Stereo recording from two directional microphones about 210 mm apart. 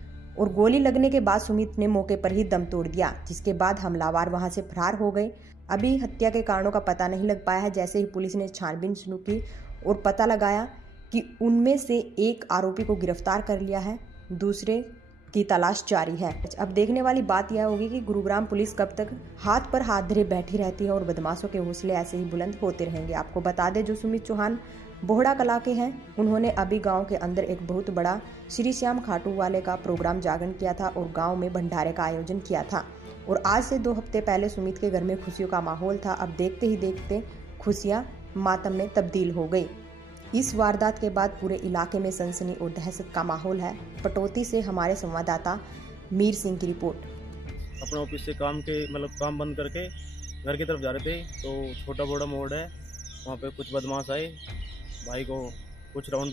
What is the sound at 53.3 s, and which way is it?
Speech, 15° left (ahead or behind).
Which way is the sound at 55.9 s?
30° left (ahead or behind).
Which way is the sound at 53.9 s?
30° left (ahead or behind).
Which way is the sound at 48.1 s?
25° left (ahead or behind).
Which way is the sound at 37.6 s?
15° right (ahead or behind).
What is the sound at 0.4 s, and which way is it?
A woman's voice, 10° right (ahead or behind).